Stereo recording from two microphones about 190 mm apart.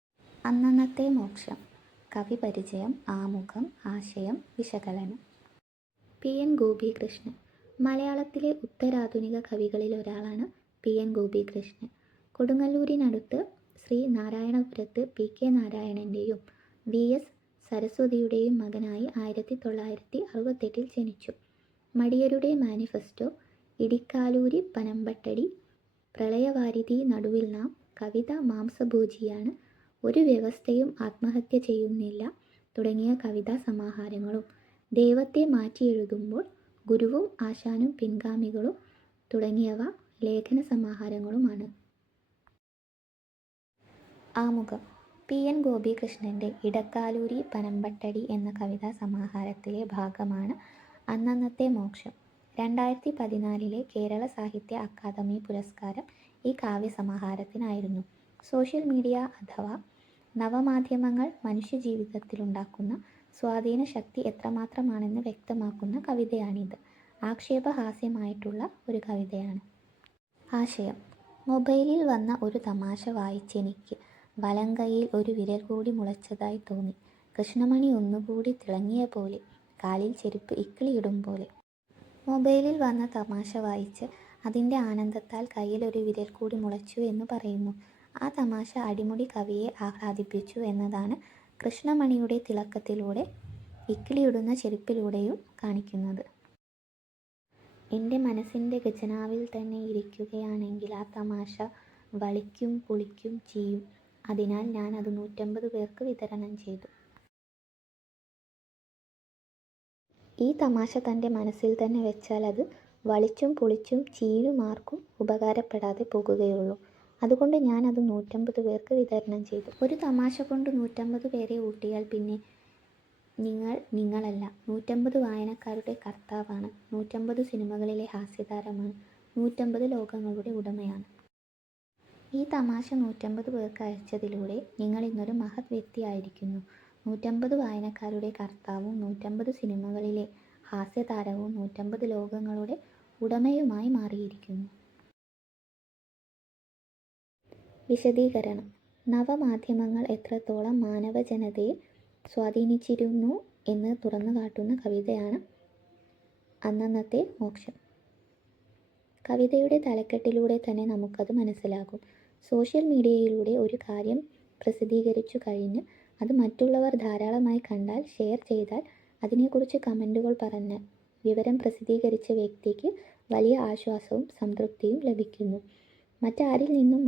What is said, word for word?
അന്നന്നത്തെ മോക്ഷം. കവി പരിചയം, ആമുഖം, ആശയം, വിശകലനം. P N Gopikrishnan. മലയാളത്തിലെ ഉത്തരാധുനിക കവികളിൽ ഒരാളാണ് P N Gopikrishnan. കൊടുങ്ങല്ലൂരിനടുത്ത് Shri നാരായണപുരത്ത് P K നാരായണൻ്റെയും V S സരസ്വതിയുടെയും മകനായി ആയിരത്തി തൊള്ളായിരത്തി അറുപത്തെട്ടിൽ ജനിച്ചു. മടിയരുടെ മാനിഫെസ്റ്റോ, ഇടിക്കാലൂരി പനമ്പട്ടടി, പ്രളയവാരിധി, നടുവിൽ നാം, കവിത മാംസഭോജിയാണ്, ഒരു വ്യവസ്ഥയും ആത്മഹത്യ ചെയ്യുന്നില്ല തുടങ്ങിയ കവിതാ സമാഹാരങ്ങളും, ദൈവത്തെ മാറ്റിയെഴുതുമ്പോൾ, ഗുരുവും ആശാനും പിൻഗാമികളും തുടങ്ങിയവ ലേഖന സമാഹാരങ്ങളുമാണ്. ആമുഖം. പി എൻ ഗോപികൃഷ്ണൻ്റെ ഇടക്കാലൂരി പനമ്പട്ടടി എന്ന കവിതാ സമാഹാരത്തിലെ ഭാഗമാണ് അന്നന്നത്തെ മോക്ഷം. രണ്ടായിരത്തി പതിനാലിലെ കേരള സാഹിത്യ അക്കാദമി പുരസ്കാരം ഈ കാവ്യസമാഹാരത്തിനായിരുന്നു. സോഷ്യൽ മീഡിയ അഥവാ നവമാധ്യമങ്ങൾ മനുഷ്യജീവിതത്തിലുണ്ടാക്കുന്ന സ്വാധീന ശക്തി എത്രമാത്രമാണെന്ന് വ്യക്തമാക്കുന്ന കവിതയാണിത്. ആക്ഷേപഹാസ്യമായിട്ടുള്ള ഒരു കവിതയാണ്. ആശയം. മൊബൈലിൽ വന്ന ഒരു തമാശ വായിച്ചെനിക്ക് വലങ്കൈയിൽ ഒരു വിരൽ കൂടി മുളച്ചതായി തോന്നി. കൃഷ്ണമണി ഒന്നുകൂടി തിളങ്ങിയ പോലെ, കാലിൽ ചെരുപ്പ് ഇക്കിളിയിടും പോലെ. മൊബൈലിൽ വന്ന തമാശ വായിച്ച് അതിൻ്റെ ആനന്ദത്താൽ കയ്യിൽ ഒരു വിരൽ കൂടി മുളച്ചു എന്ന് പറയുന്നു. ആ തമാശ അടിമുടി കവിയെ ആഹ്ലാദിപ്പിച്ചു എന്നതാണ് കൃഷ്ണമണിയുടെ തിളക്കത്തിലൂടെ ഇക്കിളിയിടുന്ന ചെരുപ്പിലൂടെയും കാണിക്കുന്നത്. എൻ്റെ മനസ്സിൻ്റെ ഖജനാവിൽ തന്നെ ഇരിക്കുകയാണെങ്കിൽ ആ തമാശ വളിക്കും പുളിക്കും ചെയ്യും. അതിനാൽ ഞാൻ അത് നൂറ്റമ്പത് പേർക്ക് വിതരണം ചെയ്തു. ഈ തമാശ തൻ്റെ മനസ്സിൽ തന്നെ വെച്ചാൽ അത് വളിച്ചും പുളിച്ചും ചീരുമാർക്കും ഉപകാരപ്പെടാതെ പോകുകയുള്ളൂ. അതുകൊണ്ട് ഞാൻ അത് നൂറ്റമ്പത് പേർക്ക് വിതരണം ചെയ്തു. ഒരു തമാശ കൊണ്ട് നൂറ്റമ്പത് പേരെ ഊട്ടിയാൽ പിന്നെ നിങ്ങൾ നിങ്ങളല്ല. നൂറ്റമ്പത് വായനക്കാരുടെ കർത്താവാണ്. നൂറ്റമ്പത് സിനിമകളിലെ ഹാസ്യതാരമാണ്. നൂറ്റമ്പത് ലോകങ്ങളുടെ ഉടമയാണ്. ഈ തമാശ നൂറ്റമ്പത് പേർക്ക് അയച്ചതിലൂടെ നിങ്ങൾ ഇന്നൊരു മഹത് വ്യക്തിയായിരിക്കുന്നു. നൂറ്റമ്പത് വായനക്കാരുടെ കർത്താവും നൂറ്റമ്പത് സിനിമകളിലെ ഹാസ്യതാരവും നൂറ്റമ്പത് ലോകങ്ങളുടെ ഉടമയുമായി മാറിയിരിക്കുന്നു. വിശദീകരണം. നവമാധ്യമങ്ങൾ എത്രത്തോളം മാനവ ജനതയെ സ്വാധീനിച്ചിരുന്നു എന്ന് തുറന്നു കാട്ടുന്ന കവിതയാണ് അന്നന്നത്തെ മോക്ഷം. കവിതയുടെ തലക്കെട്ടിലൂടെ തന്നെ നമുക്കത് മനസ്സിലാകും. സോഷ്യൽ മീഡിയയിലൂടെ ഒരു കാര്യം പ്രസിദ്ധീകരിച്ചു കഴിഞ്ഞ് അത് മറ്റുള്ളവർ ധാരാളമായി കണ്ടാൽ, ഷെയർ ചെയ്താൽ, അതിനെക്കുറിച്ച് കമൻറ്റുകൾ പറഞ്ഞാൽ വിവരം പ്രസിദ്ധീകരിച്ച വ്യക്തിക്ക് വലിയ ആശ്വാസവും സംതൃപ്തിയും ലഭിക്കുന്നു. മറ്റാരിൽ നിന്നും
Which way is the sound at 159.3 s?
5° right (ahead or behind).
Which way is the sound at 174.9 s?
5° right (ahead or behind).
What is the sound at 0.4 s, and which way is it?
A woman's voice, 10° right (ahead or behind).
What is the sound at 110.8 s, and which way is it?
Speech, centre (ahead or behind).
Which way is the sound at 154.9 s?
5° right (ahead or behind).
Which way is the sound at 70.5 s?
10° right (ahead or behind).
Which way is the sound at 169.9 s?
5° right (ahead or behind).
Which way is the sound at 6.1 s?
10° right (ahead or behind).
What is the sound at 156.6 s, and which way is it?
A woman's voice, 5° right (ahead or behind).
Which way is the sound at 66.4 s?
5° right (ahead or behind).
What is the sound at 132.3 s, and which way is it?
Speech, 5° right (ahead or behind).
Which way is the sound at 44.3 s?
5° right (ahead or behind).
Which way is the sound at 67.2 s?
5° right (ahead or behind).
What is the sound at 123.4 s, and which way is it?
A woman's voice, 5° right (ahead or behind).